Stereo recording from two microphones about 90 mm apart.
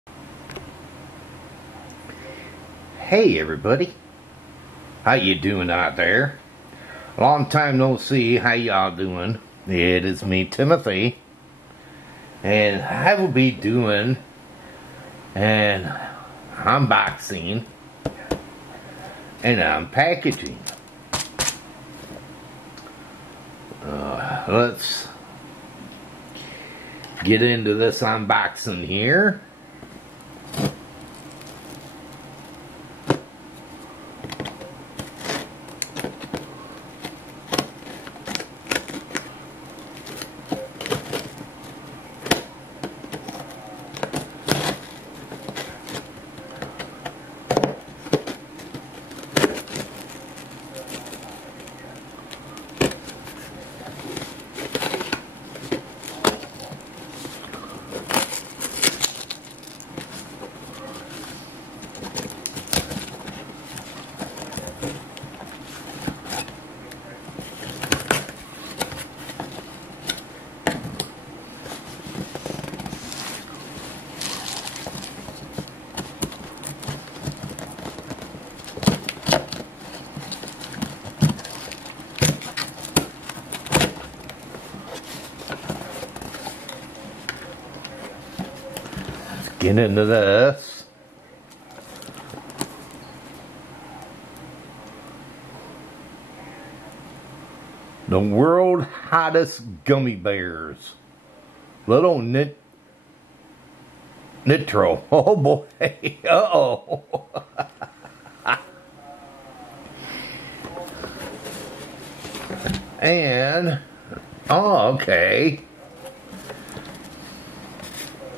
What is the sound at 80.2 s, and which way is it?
Clip-clop, 15° left (ahead or behind).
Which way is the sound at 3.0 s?
25° right (ahead or behind).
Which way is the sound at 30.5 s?
15° left (ahead or behind).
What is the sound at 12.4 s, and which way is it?
Speech, 20° right (ahead or behind).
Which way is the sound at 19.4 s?
25° right (ahead or behind).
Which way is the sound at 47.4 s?
15° left (ahead or behind).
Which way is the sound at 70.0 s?
15° left (ahead or behind).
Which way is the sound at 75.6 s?
20° left (ahead or behind).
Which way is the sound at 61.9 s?
15° left (ahead or behind).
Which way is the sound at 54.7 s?
15° left (ahead or behind).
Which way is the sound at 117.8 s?
15° left (ahead or behind).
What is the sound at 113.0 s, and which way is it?
Speech, 25° right (ahead or behind).